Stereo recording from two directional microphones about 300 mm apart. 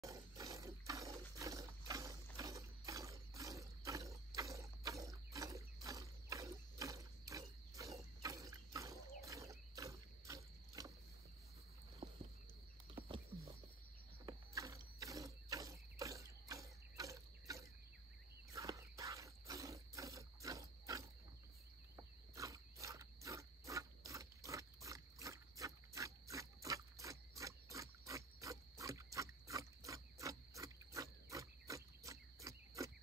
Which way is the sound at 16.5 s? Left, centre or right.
Centre.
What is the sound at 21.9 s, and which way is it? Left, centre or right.
Cricket, centre.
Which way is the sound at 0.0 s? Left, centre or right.
Centre.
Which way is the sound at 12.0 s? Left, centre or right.
Centre.